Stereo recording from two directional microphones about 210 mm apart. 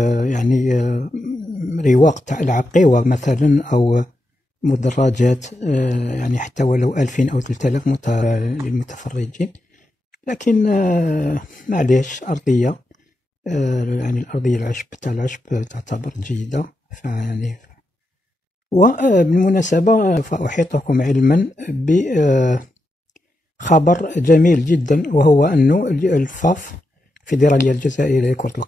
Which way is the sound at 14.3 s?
35° left (ahead or behind).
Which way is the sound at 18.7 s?
35° left (ahead or behind).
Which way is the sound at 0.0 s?
35° left (ahead or behind).